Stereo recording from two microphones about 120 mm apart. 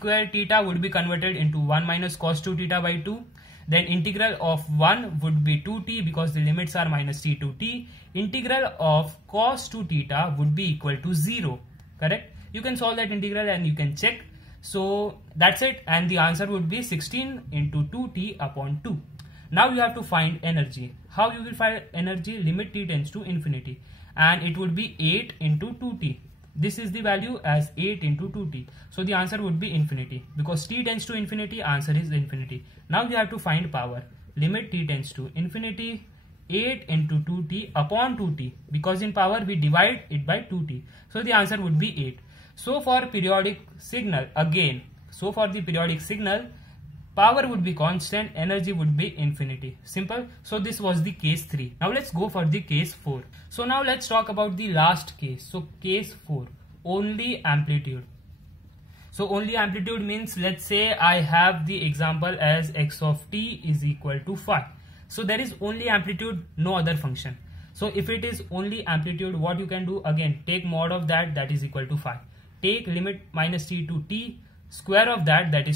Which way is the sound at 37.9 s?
30° left (ahead or behind).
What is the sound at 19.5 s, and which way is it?
A man's voice, 35° left (ahead or behind).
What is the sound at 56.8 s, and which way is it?
Speech, 35° left (ahead or behind).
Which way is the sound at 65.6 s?
20° left (ahead or behind).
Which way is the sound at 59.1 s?
30° left (ahead or behind).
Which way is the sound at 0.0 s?
35° left (ahead or behind).